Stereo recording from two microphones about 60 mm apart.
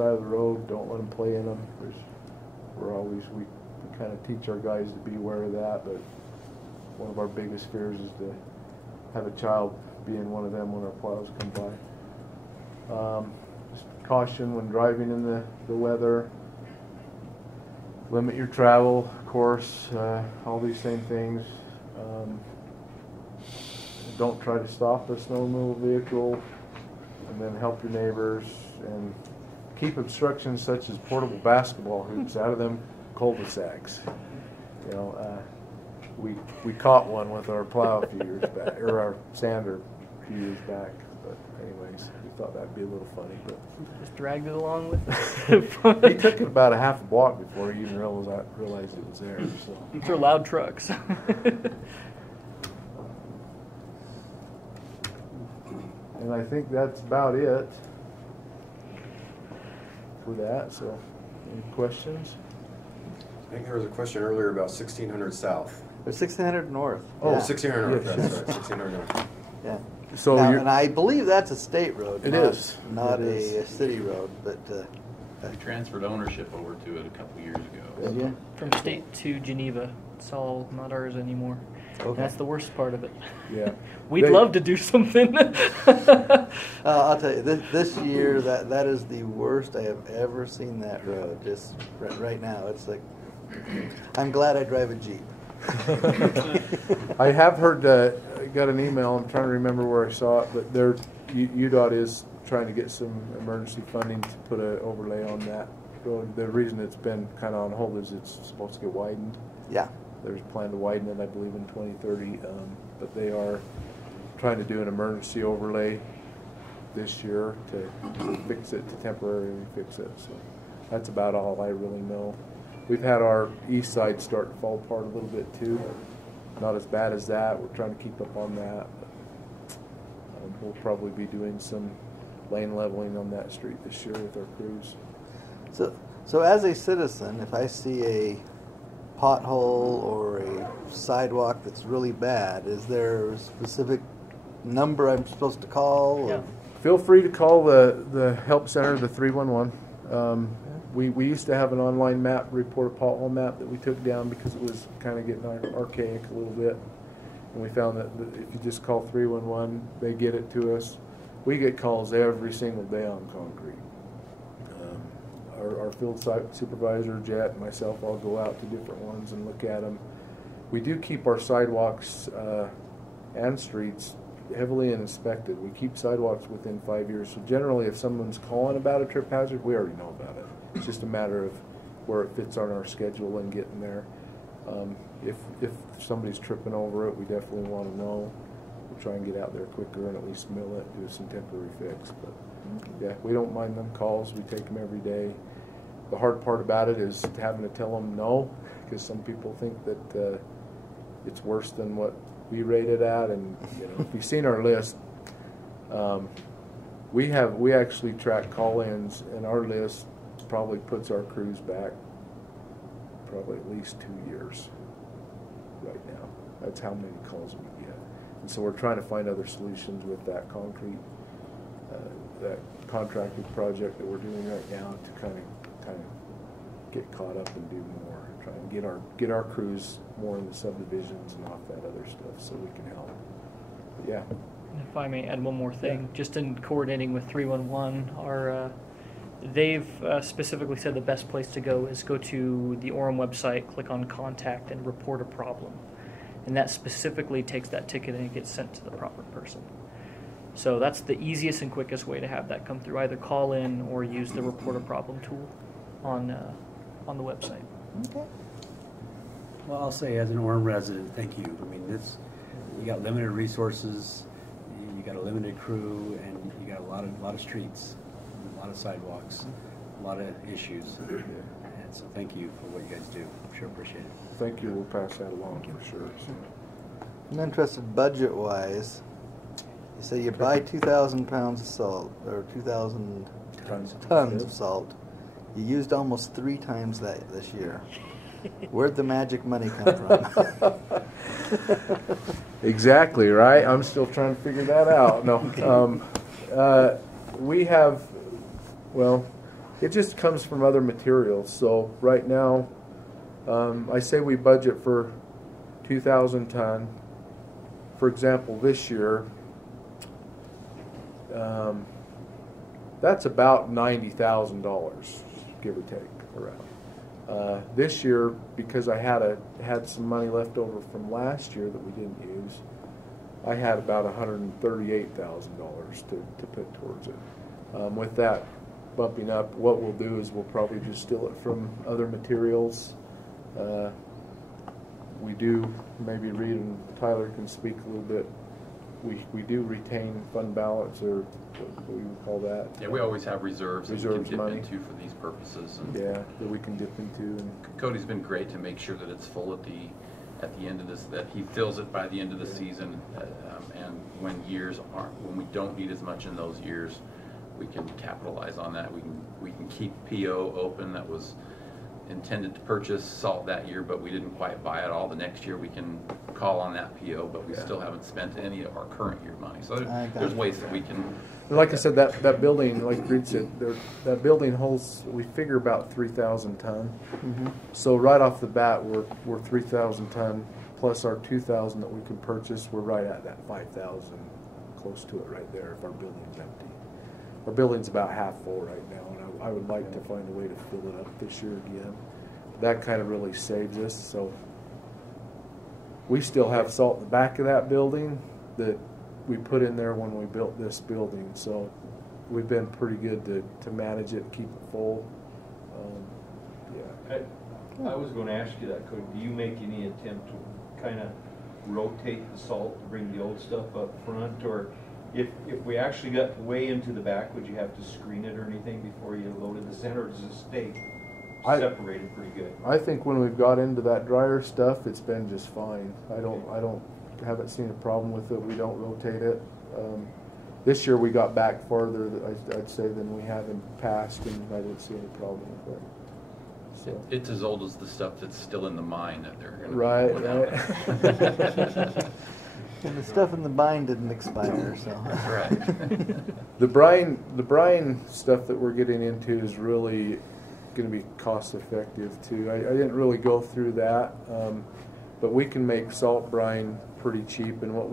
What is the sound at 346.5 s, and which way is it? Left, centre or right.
Speech, left.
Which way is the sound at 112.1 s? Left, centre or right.
Left.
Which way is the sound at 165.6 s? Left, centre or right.
Left.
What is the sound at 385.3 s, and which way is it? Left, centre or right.
Speech, left.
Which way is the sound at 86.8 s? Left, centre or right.
Right.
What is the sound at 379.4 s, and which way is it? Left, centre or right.
Speech, left.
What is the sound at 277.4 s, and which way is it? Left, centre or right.
Speech, right.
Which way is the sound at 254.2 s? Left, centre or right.
Centre.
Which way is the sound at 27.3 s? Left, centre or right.
Left.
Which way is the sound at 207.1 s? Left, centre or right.
Left.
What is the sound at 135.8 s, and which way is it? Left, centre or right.
Speech, right.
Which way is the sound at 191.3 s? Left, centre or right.
Left.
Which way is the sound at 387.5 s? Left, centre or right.
Left.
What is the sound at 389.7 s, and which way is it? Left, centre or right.
Speech, left.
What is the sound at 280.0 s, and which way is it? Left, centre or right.
Speech, right.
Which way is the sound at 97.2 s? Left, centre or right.
Left.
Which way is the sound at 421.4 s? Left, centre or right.
Left.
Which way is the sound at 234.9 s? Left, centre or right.
Centre.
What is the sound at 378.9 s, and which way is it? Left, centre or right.
Speech, left.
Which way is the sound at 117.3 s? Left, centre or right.
Left.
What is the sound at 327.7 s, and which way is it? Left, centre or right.
A man's voice, left.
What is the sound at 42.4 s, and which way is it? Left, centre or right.
Speech, left.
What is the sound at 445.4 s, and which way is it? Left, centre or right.
Speech, right.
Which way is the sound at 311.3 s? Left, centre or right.
Left.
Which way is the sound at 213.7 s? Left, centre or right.
Left.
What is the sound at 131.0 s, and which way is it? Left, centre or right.
Speech, left.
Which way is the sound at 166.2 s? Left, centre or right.
Left.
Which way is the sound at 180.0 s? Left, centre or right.
Left.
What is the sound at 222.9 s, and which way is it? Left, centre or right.
A man's voice, left.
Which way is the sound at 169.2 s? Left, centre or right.
Left.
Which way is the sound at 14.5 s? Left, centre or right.
Left.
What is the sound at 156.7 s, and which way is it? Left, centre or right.
Speech, left.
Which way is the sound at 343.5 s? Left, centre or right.
Right.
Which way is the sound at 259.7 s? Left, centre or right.
Right.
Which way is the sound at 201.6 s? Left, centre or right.
Left.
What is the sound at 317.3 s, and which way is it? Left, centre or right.
Speech, left.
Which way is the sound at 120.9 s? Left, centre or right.
Left.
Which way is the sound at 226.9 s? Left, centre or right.
Left.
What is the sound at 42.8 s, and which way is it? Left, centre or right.
Speech, left.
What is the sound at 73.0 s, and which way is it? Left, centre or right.
Speech, right.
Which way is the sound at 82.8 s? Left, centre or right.
Centre.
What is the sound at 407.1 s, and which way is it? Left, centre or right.
Speech, left.